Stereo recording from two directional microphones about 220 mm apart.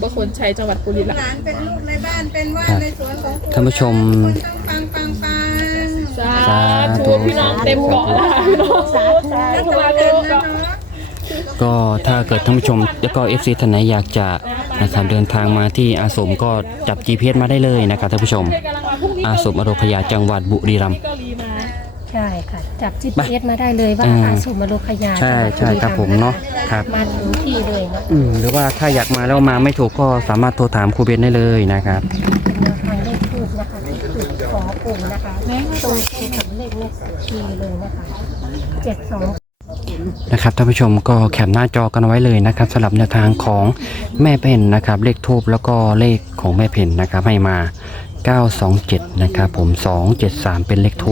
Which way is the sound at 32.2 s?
40° right (ahead or behind).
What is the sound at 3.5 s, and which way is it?
Speech, 20° left (ahead or behind).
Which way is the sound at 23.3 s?
45° left (ahead or behind).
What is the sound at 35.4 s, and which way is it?
Speech, 30° right (ahead or behind).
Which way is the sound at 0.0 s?
40° right (ahead or behind).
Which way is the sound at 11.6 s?
25° left (ahead or behind).